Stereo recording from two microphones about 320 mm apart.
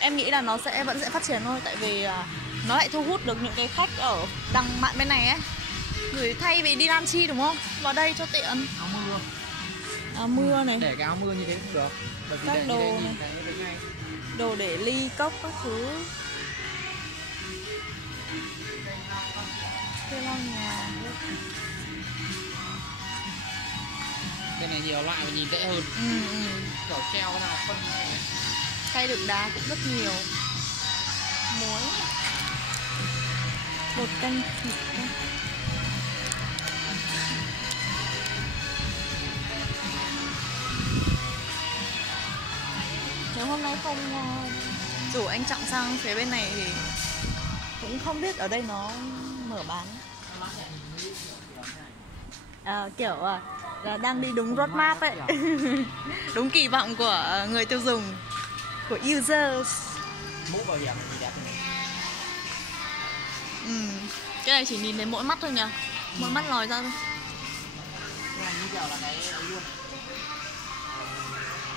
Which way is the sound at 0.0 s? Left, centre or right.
Centre.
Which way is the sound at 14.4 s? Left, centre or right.
Centre.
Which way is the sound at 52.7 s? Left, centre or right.
Centre.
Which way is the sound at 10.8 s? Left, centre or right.
Right.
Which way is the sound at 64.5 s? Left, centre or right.
Centre.